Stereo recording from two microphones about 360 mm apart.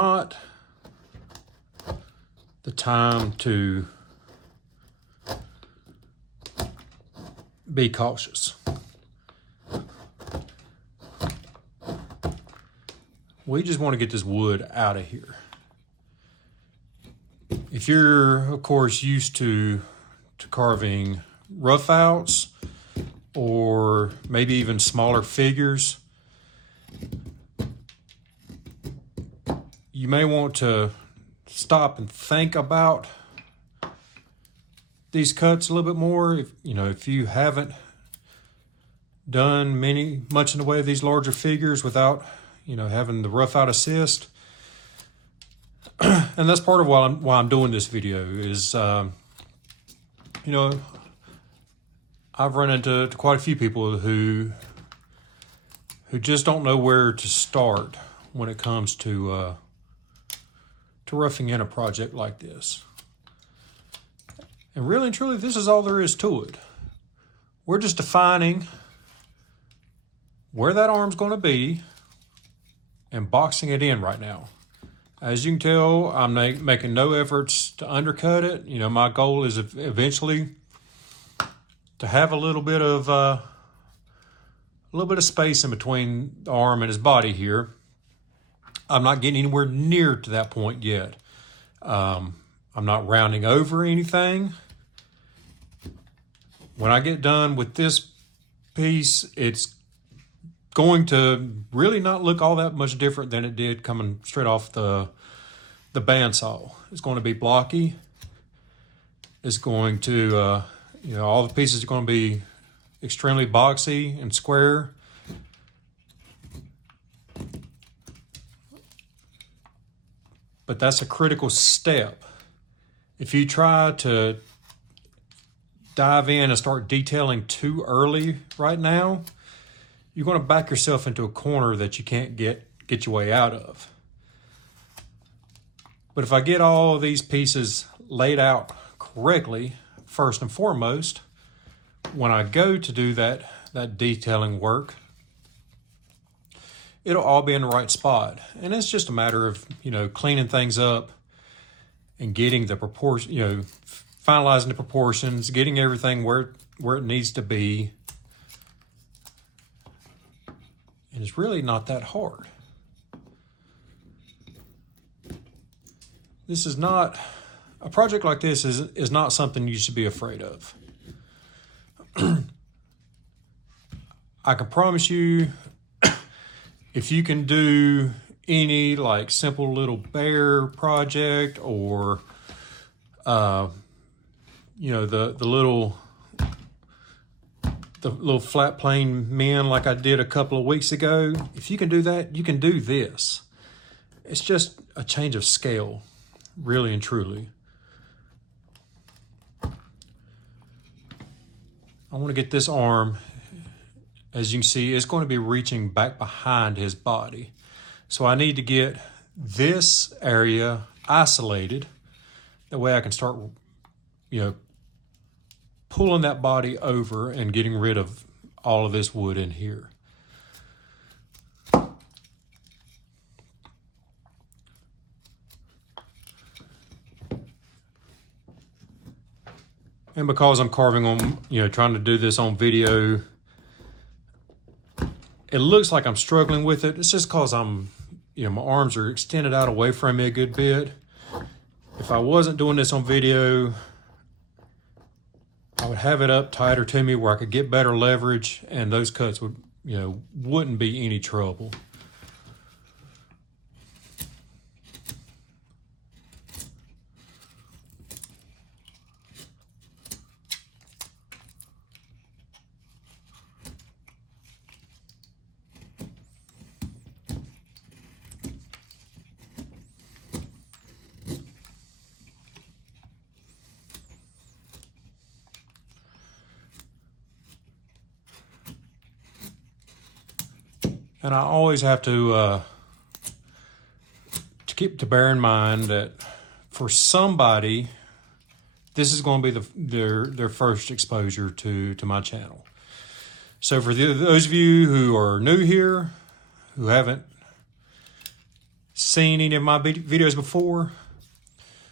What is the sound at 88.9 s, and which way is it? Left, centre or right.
Speech, centre.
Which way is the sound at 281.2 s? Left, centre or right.
Centre.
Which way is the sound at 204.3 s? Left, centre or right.
Centre.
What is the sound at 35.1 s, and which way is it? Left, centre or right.
Speech, centre.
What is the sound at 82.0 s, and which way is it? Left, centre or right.
Speech, centre.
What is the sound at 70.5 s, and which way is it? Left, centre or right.
Speech, centre.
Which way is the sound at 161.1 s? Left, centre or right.
Centre.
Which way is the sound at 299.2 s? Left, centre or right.
Centre.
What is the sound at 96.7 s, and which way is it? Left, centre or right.
Speech, centre.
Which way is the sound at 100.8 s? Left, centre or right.
Centre.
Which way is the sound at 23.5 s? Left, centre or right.
Centre.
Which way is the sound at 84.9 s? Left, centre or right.
Centre.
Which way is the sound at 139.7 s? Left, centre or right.
Centre.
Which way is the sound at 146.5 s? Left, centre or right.
Centre.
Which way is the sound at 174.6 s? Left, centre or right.
Centre.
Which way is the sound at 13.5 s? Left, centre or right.
Centre.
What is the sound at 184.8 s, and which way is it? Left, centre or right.
Speech, centre.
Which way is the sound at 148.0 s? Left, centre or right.
Centre.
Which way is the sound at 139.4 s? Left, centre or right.
Centre.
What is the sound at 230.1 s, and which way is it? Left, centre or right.
Speech, centre.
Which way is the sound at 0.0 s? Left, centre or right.
Centre.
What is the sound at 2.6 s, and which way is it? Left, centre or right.
Speech, centre.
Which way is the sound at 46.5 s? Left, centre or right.
Centre.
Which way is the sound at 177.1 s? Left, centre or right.
Centre.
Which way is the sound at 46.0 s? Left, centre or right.
Centre.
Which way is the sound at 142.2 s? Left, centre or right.
Centre.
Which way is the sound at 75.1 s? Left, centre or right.
Centre.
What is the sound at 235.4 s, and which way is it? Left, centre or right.
Speech, centre.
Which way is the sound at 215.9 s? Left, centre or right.
Centre.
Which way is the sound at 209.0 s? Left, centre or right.
Centre.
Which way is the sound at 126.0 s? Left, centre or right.
Centre.